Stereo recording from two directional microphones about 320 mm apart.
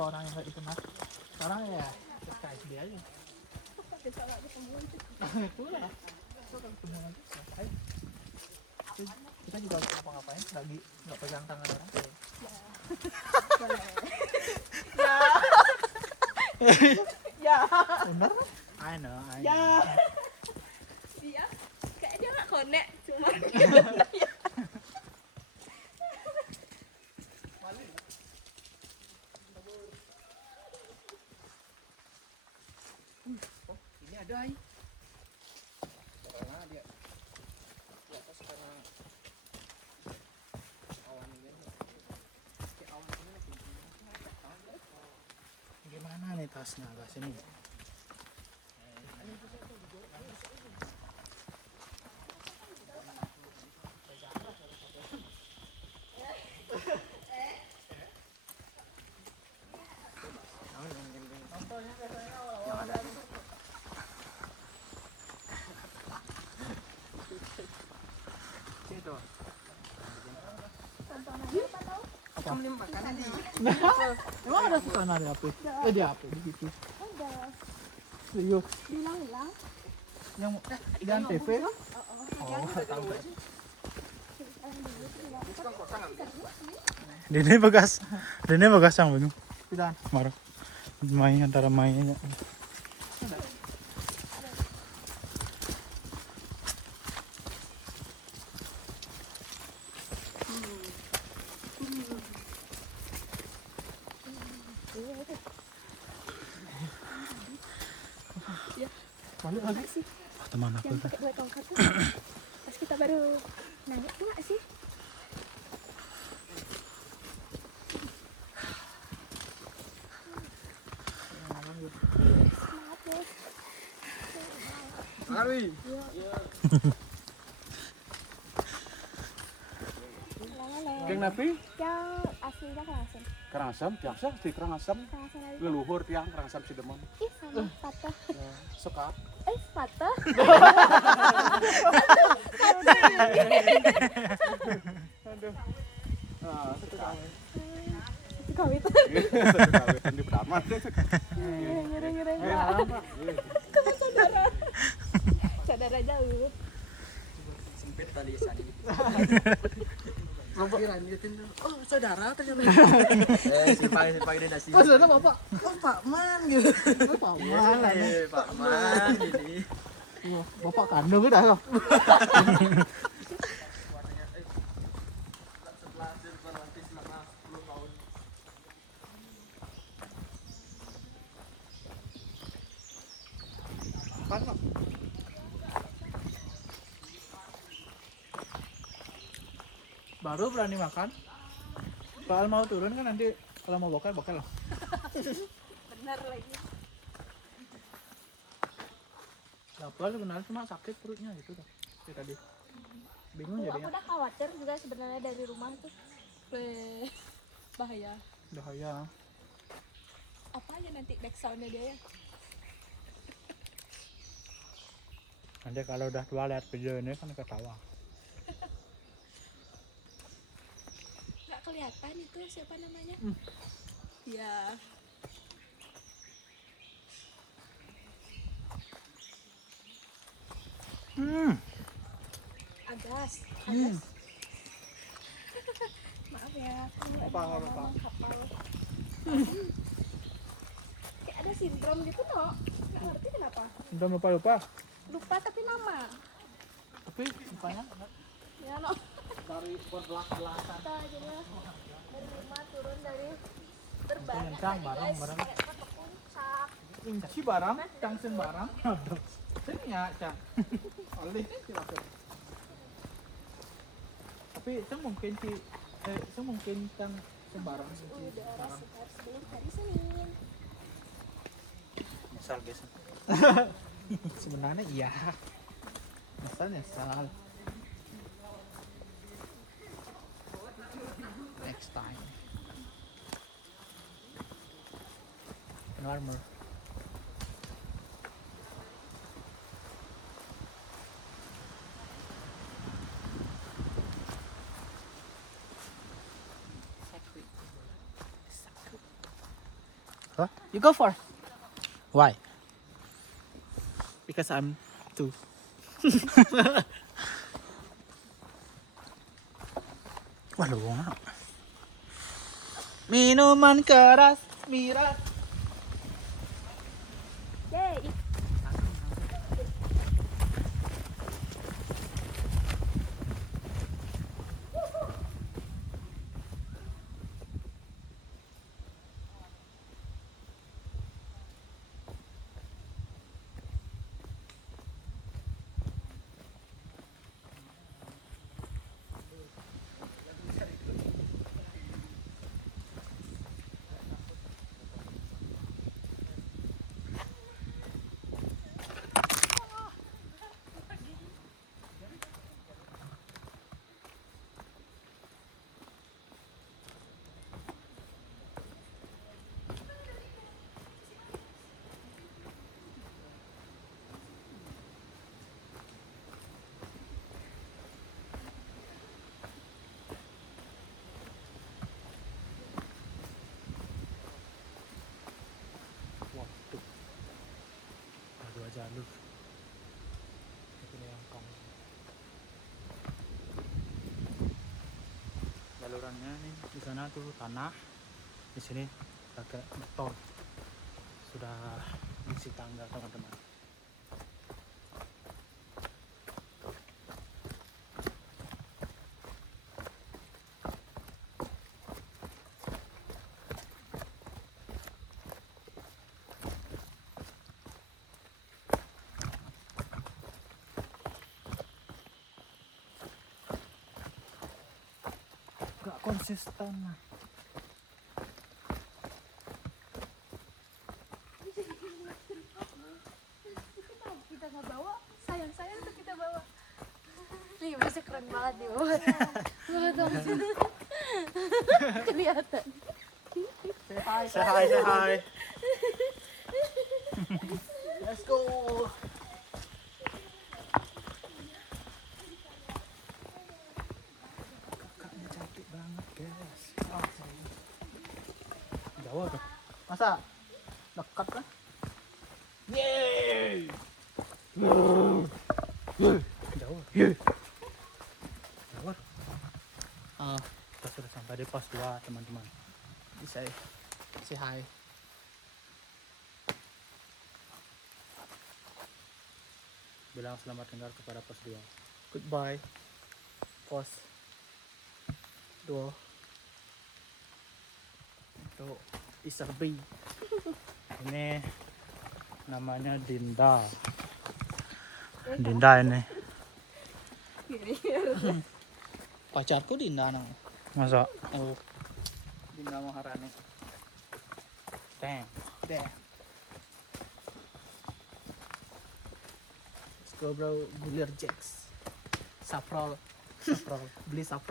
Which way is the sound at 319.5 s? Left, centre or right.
Centre.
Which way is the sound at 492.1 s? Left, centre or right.
Centre.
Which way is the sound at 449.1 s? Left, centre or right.
Centre.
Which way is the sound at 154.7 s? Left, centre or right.
Centre.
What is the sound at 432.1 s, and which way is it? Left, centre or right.
Speech, centre.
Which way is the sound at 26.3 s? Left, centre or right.
Right.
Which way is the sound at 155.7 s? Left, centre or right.
Left.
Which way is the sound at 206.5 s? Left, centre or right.
Centre.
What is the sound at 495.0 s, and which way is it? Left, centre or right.
Speech, centre.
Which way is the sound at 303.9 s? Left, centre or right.
Centre.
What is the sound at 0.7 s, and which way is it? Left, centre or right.
Horse, centre.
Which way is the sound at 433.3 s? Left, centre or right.
Centre.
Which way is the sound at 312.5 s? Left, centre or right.
Centre.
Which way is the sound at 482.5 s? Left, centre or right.
Left.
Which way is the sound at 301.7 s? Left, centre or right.
Centre.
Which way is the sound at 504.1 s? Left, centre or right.
Centre.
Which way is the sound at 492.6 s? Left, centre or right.
Centre.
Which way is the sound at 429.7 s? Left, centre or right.
Centre.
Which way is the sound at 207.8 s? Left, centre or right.
Centre.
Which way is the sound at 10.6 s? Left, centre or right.
Centre.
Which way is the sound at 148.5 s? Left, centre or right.
Centre.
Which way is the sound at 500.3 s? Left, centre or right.
Left.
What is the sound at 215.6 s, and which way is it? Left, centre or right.
Speech, centre.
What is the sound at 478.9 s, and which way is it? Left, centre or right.
Speech, centre.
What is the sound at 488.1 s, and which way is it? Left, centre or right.
Speech, centre.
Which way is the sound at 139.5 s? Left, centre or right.
Centre.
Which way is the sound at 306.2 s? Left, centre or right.
Right.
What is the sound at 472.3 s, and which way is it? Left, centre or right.
Speech, centre.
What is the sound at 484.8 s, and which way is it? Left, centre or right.
Speech, centre.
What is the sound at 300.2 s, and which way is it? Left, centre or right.
Speech, centre.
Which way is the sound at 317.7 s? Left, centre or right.
Centre.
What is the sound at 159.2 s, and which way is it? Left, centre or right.
Speech, centre.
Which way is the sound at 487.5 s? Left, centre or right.
Centre.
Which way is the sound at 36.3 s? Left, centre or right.
Centre.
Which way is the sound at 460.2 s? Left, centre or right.
Centre.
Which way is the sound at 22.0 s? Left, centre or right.
Left.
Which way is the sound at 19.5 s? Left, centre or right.
Left.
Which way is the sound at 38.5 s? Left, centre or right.
Centre.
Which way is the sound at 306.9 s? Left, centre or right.
Centre.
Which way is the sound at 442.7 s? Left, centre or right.
Centre.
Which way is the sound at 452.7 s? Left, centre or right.
Centre.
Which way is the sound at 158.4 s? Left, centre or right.
Centre.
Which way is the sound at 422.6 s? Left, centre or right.
Centre.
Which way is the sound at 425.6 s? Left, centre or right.
Centre.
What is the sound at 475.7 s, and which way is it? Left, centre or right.
Speech, centre.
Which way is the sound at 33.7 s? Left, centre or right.
Right.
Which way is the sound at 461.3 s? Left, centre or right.
Centre.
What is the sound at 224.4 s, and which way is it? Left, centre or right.
Speech, centre.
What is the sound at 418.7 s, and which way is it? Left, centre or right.
Walk, centre.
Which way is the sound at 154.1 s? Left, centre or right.
Left.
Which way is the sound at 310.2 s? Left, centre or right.
Centre.